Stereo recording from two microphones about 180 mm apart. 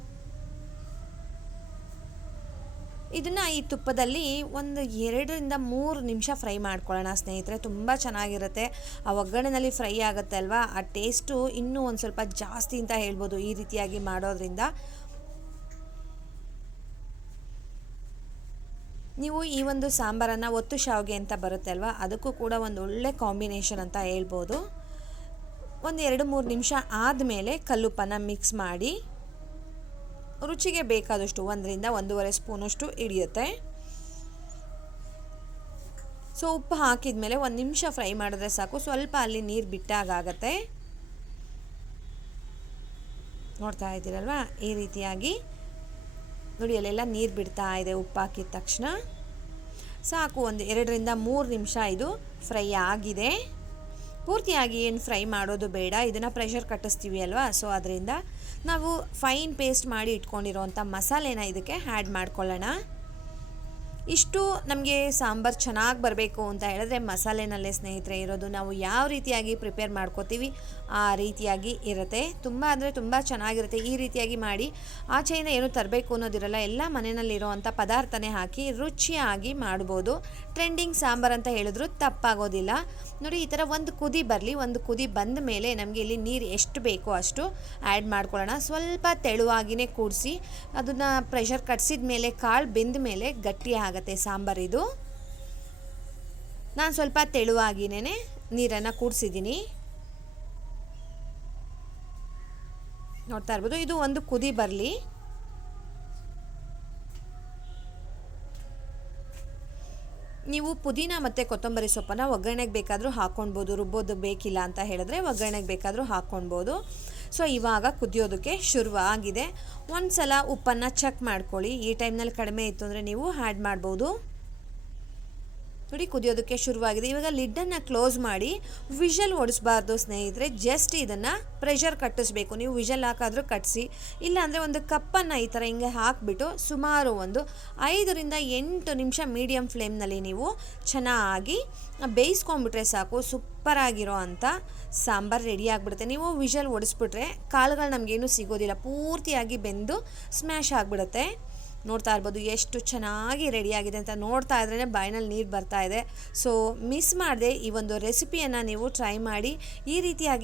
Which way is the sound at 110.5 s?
Centre (ahead or behind).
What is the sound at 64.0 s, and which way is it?
A woman's voice, 5° right (ahead or behind).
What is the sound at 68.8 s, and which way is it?
A woman's voice, centre (ahead or behind).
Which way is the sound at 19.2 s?
Centre (ahead or behind).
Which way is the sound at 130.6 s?
Centre (ahead or behind).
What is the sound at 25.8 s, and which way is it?
Speech, centre (ahead or behind).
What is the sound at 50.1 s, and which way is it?
A woman's voice, 5° right (ahead or behind).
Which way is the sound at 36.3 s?
Centre (ahead or behind).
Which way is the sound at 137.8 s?
Centre (ahead or behind).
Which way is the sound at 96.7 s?
Centre (ahead or behind).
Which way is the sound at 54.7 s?
5° right (ahead or behind).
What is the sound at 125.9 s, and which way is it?
A woman's voice, centre (ahead or behind).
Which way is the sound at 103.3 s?
Centre (ahead or behind).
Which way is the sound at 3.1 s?
Centre (ahead or behind).